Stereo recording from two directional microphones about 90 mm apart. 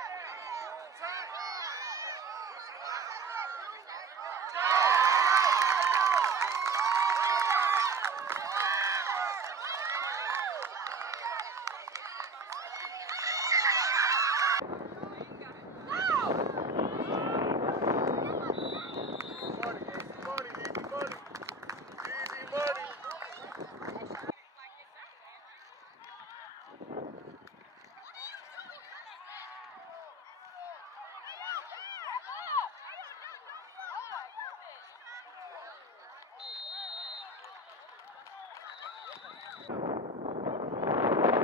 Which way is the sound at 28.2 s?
35° left (ahead or behind).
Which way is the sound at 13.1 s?
40° right (ahead or behind).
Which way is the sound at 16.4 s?
50° right (ahead or behind).